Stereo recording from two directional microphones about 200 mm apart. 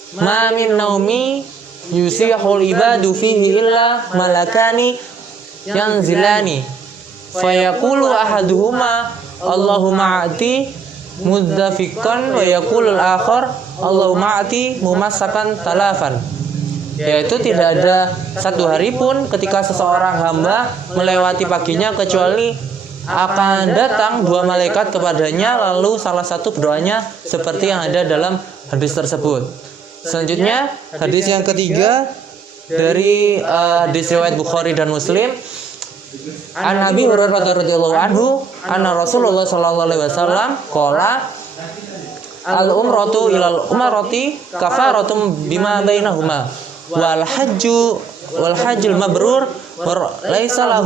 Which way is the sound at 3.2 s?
25° left (ahead or behind).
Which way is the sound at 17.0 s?
5° left (ahead or behind).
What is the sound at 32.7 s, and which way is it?
Mantra, 10° right (ahead or behind).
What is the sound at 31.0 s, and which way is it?
A man's voice, 20° right (ahead or behind).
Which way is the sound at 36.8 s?
25° left (ahead or behind).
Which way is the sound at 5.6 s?
5° left (ahead or behind).